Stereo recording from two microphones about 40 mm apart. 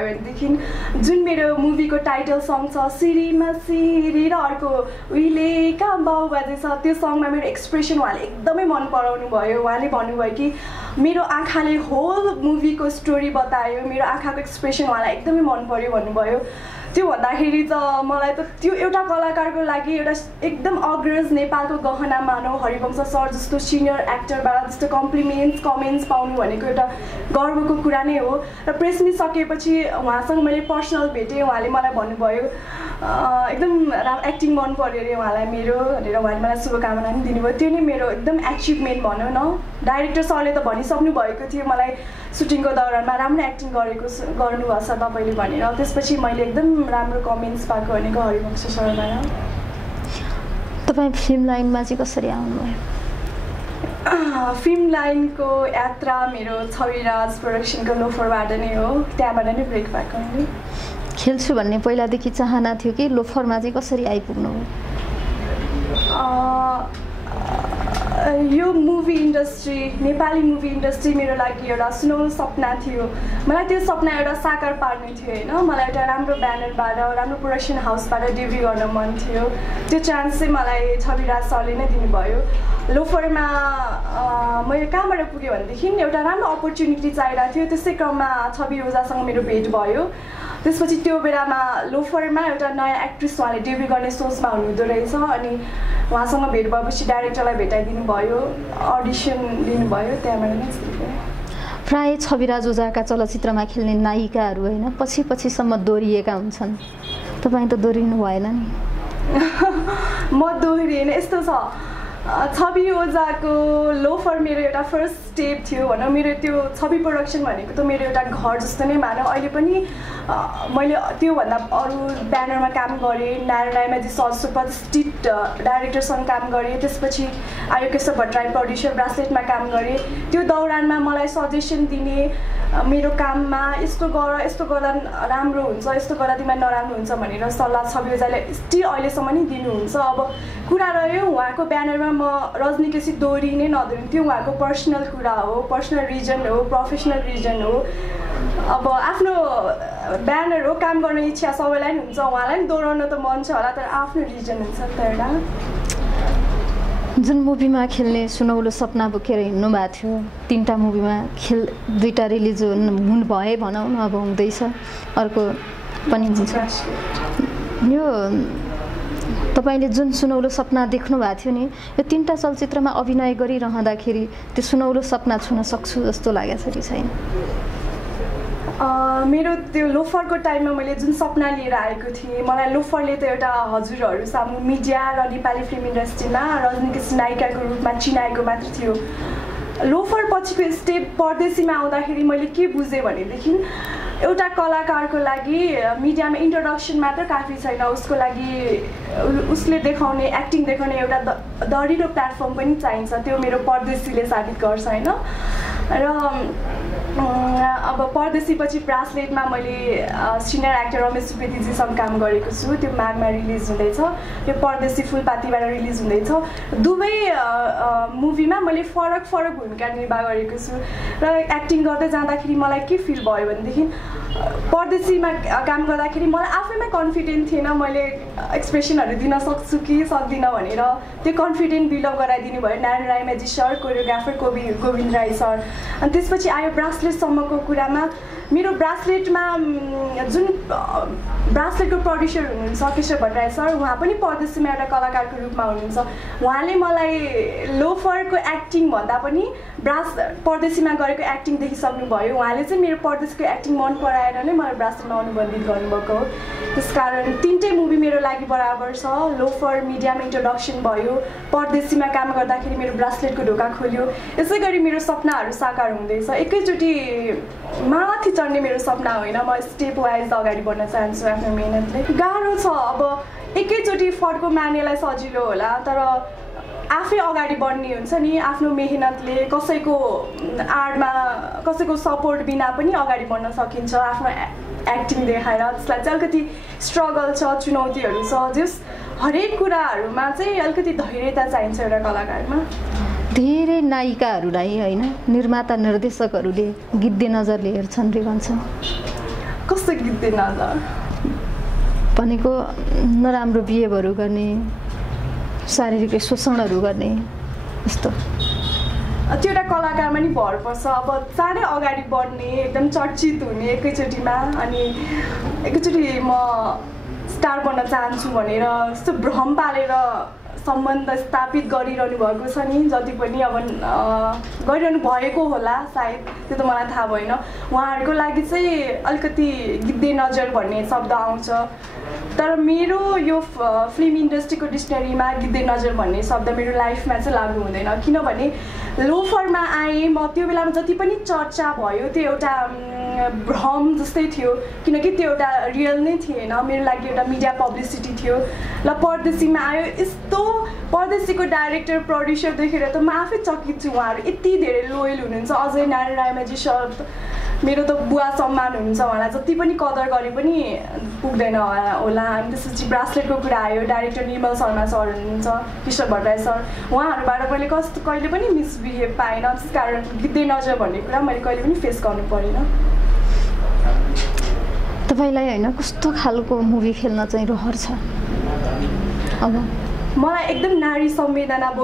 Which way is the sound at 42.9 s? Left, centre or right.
Centre.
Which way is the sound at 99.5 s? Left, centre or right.
Left.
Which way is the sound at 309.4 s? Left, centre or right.
Centre.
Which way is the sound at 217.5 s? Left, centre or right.
Centre.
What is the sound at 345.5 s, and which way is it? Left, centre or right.
A woman's voice, centre.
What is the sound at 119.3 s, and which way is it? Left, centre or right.
A woman's voice, centre.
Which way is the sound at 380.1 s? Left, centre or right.
Centre.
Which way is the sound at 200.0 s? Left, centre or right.
Centre.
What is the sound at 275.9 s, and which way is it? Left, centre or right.
A man's voice, centre.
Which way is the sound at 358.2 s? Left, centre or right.
Centre.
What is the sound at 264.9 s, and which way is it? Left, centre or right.
A man's voice, centre.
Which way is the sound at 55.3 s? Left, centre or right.
Centre.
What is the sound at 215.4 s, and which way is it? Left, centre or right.
A woman's voice, centre.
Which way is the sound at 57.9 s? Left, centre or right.
Left.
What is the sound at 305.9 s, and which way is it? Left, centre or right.
A woman's voice, centre.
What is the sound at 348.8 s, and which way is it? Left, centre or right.
A woman's voice, centre.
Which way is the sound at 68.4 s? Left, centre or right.
Centre.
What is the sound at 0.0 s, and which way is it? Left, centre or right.
A woman's voice, centre.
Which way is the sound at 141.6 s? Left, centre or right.
Centre.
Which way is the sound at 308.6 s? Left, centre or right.
Centre.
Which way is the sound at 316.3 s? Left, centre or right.
Centre.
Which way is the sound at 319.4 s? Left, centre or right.
Centre.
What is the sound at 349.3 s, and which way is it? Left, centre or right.
A woman's voice, centre.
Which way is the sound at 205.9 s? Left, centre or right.
Centre.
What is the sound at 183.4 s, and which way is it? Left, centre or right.
A woman's voice, centre.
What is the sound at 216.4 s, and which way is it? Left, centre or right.
A woman's voice, left.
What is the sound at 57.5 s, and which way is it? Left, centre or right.
Speech, centre.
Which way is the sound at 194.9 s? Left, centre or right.
Centre.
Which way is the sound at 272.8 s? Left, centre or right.
Centre.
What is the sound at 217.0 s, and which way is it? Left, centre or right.
A woman's voice, left.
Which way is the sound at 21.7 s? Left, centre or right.
Centre.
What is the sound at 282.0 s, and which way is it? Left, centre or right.
A woman's voice, centre.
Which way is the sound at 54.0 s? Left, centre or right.
Left.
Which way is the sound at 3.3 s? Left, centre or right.
Left.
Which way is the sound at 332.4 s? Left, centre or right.
Centre.